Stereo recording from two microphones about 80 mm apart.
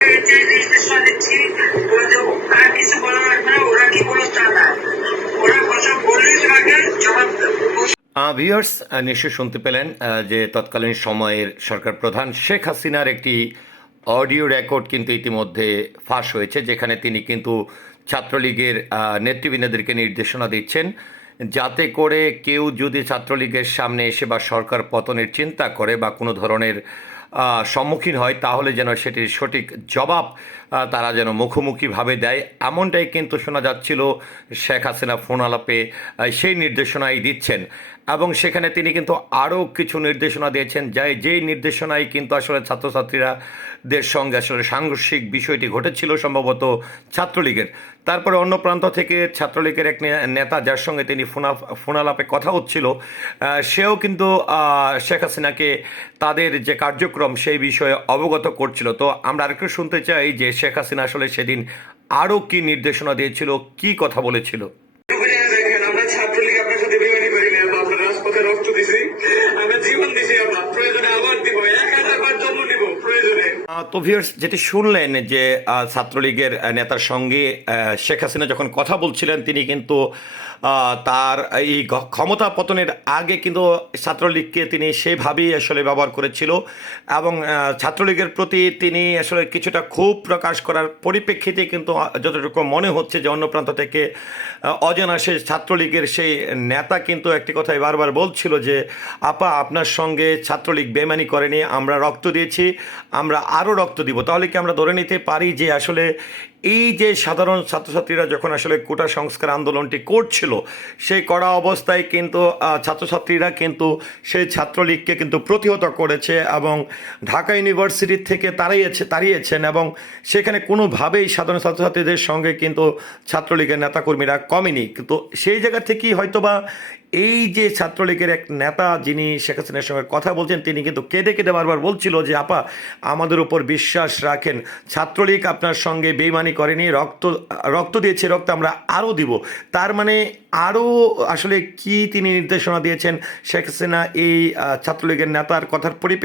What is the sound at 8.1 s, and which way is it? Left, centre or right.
Speech, right.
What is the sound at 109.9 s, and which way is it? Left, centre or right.
A man's voice, right.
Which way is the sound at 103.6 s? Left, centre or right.
Right.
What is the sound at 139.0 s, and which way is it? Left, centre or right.
A man's voice, right.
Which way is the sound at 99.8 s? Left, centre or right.
Right.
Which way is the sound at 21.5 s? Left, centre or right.
Right.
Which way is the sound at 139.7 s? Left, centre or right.
Right.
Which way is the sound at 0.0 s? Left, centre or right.
Centre.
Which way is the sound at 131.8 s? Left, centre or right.
Right.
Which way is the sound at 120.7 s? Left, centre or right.
Right.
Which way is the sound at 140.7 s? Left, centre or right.
Right.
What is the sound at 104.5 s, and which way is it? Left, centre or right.
Speech, right.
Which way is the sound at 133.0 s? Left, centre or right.
Right.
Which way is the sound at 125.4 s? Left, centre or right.
Right.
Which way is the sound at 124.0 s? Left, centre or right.
Right.